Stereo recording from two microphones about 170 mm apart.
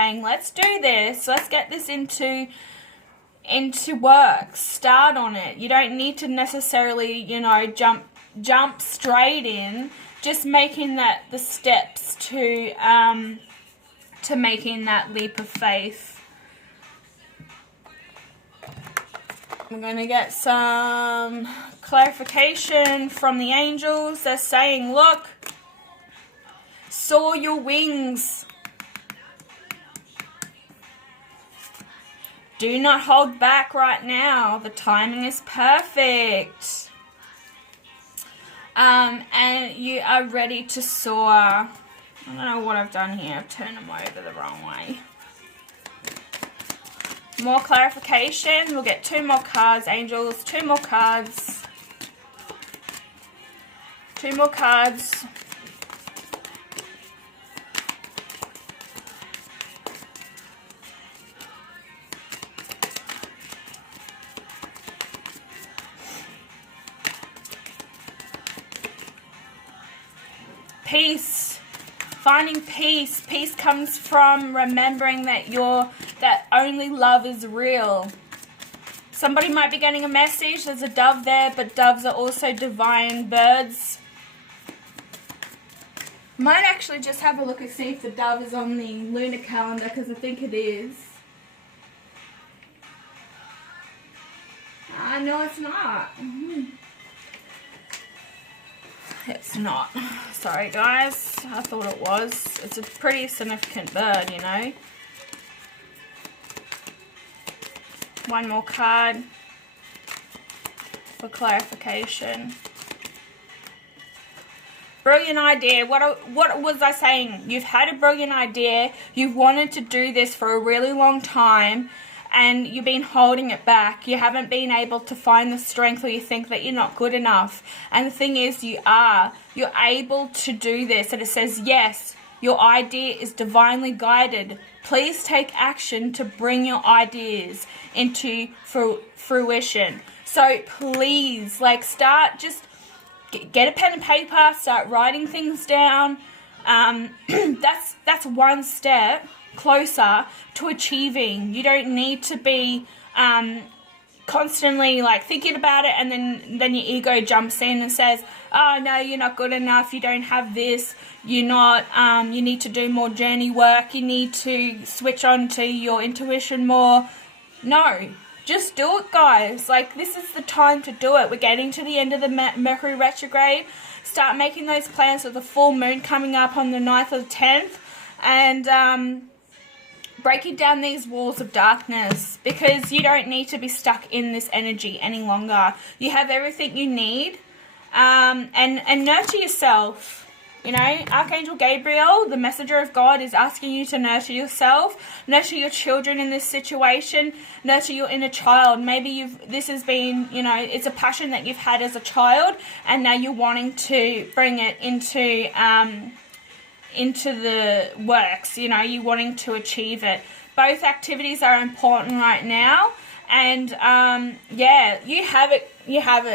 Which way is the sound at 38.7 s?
40° left (ahead or behind).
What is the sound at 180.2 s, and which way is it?
A woman's voice, 40° left (ahead or behind).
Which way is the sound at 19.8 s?
30° left (ahead or behind).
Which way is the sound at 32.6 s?
35° left (ahead or behind).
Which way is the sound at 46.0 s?
25° left (ahead or behind).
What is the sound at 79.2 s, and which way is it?
A woman's voice, 35° left (ahead or behind).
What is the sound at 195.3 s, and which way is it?
A woman's voice, 45° left (ahead or behind).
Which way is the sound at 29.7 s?
20° left (ahead or behind).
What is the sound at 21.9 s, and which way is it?
Speech, 40° left (ahead or behind).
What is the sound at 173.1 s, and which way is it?
A woman's voice, 40° left (ahead or behind).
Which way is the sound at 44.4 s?
40° left (ahead or behind).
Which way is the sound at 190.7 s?
25° left (ahead or behind).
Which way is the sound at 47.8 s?
40° left (ahead or behind).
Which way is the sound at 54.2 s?
40° left (ahead or behind).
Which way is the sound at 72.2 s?
40° left (ahead or behind).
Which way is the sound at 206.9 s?
45° left (ahead or behind).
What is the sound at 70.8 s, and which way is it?
A woman's voice, 40° left (ahead or behind).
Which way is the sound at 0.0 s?
40° left (ahead or behind).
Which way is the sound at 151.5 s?
40° left (ahead or behind).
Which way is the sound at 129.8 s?
45° left (ahead or behind).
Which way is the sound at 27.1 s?
35° left (ahead or behind).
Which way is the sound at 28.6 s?
15° left (ahead or behind).